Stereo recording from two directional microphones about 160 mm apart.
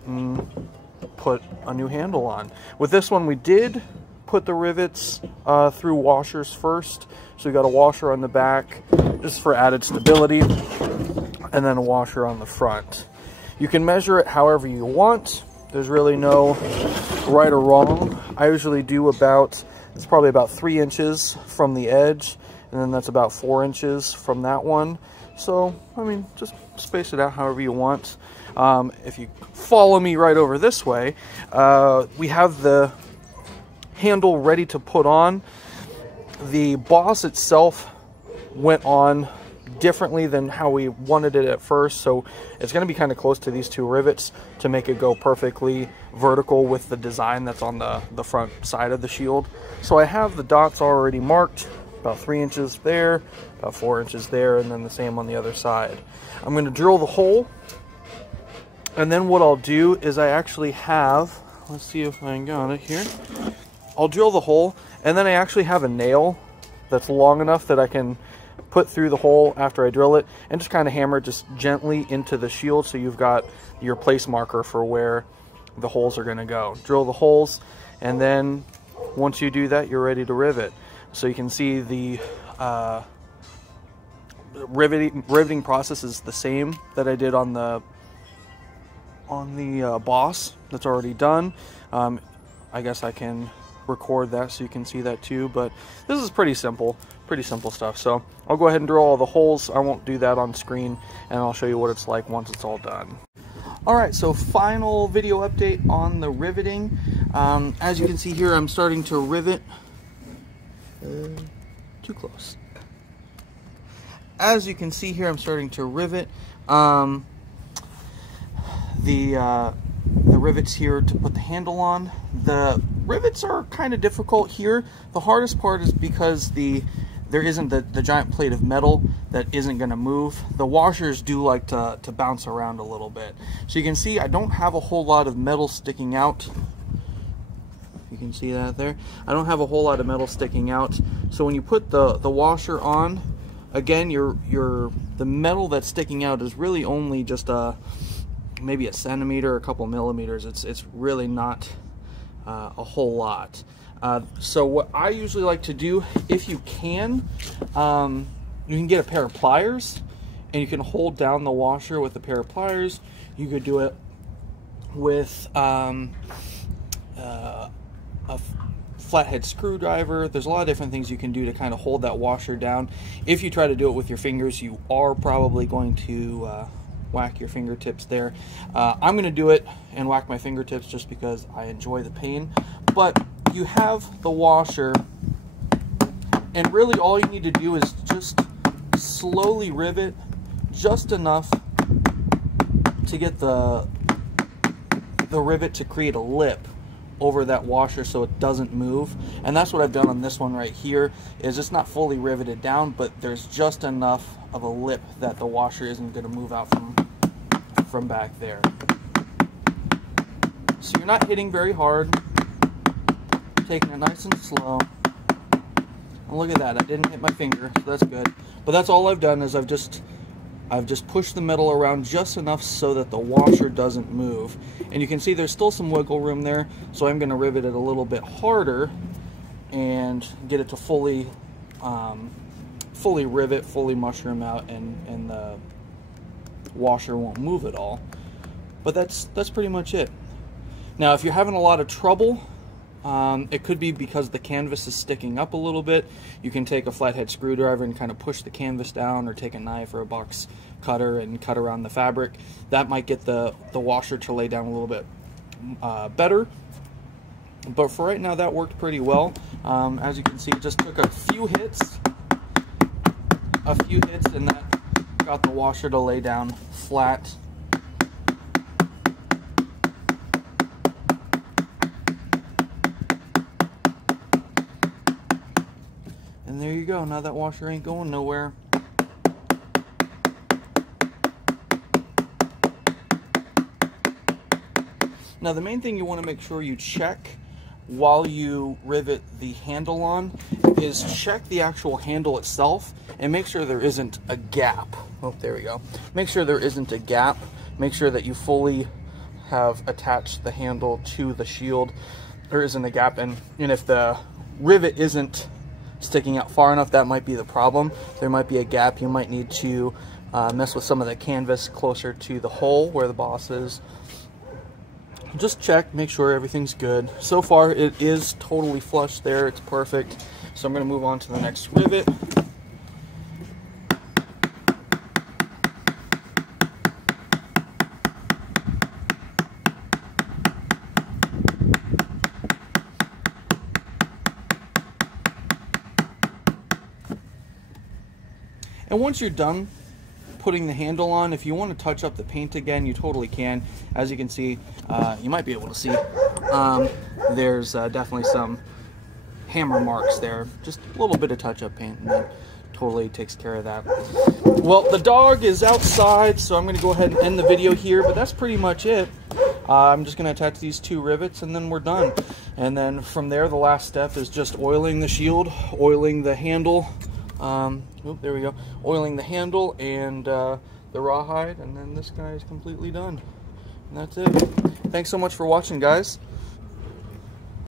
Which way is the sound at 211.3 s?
35° right (ahead or behind).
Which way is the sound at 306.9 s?
30° right (ahead or behind).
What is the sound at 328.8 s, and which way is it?
Chop, 10° left (ahead or behind).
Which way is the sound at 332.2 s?
10° left (ahead or behind).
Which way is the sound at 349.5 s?
25° right (ahead or behind).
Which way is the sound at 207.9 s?
35° right (ahead or behind).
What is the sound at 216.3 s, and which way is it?
Speech, 35° right (ahead or behind).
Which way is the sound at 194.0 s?
10° left (ahead or behind).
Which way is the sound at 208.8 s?
10° left (ahead or behind).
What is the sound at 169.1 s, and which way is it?
Speech, 40° right (ahead or behind).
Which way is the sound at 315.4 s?
35° right (ahead or behind).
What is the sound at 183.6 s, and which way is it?
Speech, 35° right (ahead or behind).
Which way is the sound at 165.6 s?
45° right (ahead or behind).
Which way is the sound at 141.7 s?
25° right (ahead or behind).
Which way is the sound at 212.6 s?
10° left (ahead or behind).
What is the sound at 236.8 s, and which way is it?
Speech, 40° right (ahead or behind).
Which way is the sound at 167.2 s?
45° right (ahead or behind).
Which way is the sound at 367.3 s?
35° right (ahead or behind).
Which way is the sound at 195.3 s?
35° right (ahead or behind).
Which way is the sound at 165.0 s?
35° right (ahead or behind).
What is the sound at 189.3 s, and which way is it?
Speech, 35° right (ahead or behind).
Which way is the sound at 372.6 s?
30° right (ahead or behind).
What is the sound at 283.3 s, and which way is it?
Wood block, 10° left (ahead or behind).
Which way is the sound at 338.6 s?
40° right (ahead or behind).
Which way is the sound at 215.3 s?
10° left (ahead or behind).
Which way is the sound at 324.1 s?
10° left (ahead or behind).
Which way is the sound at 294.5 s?
25° right (ahead or behind).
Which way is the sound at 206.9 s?
10° left (ahead or behind).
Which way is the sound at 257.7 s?
40° right (ahead or behind).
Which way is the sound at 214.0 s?
35° right (ahead or behind).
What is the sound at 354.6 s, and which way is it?
Speech, 35° right (ahead or behind).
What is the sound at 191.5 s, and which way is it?
Chop, 5° left (ahead or behind).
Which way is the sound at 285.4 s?
35° right (ahead or behind).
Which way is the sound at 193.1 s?
35° right (ahead or behind).